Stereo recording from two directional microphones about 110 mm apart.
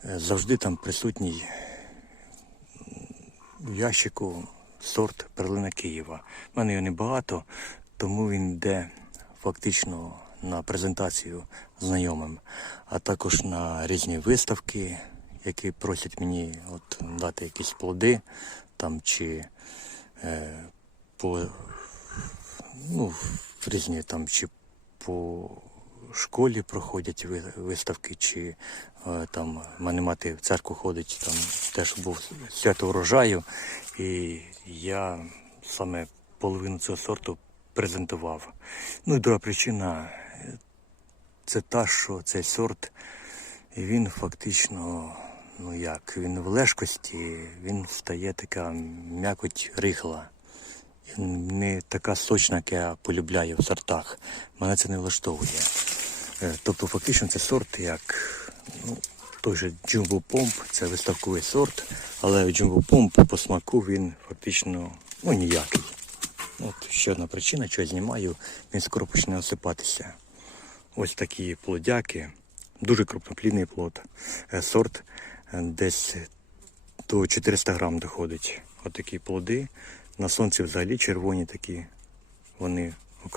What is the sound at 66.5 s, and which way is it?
Speech, 80° right.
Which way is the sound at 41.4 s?
30° right (ahead or behind).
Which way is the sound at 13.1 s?
65° right (ahead or behind).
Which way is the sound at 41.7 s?
30° right (ahead or behind).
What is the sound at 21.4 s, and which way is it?
Dog, 45° right (ahead or behind).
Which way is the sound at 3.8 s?
35° right (ahead or behind).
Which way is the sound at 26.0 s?
30° right (ahead or behind).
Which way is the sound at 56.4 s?
25° right (ahead or behind).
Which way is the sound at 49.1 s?
40° right (ahead or behind).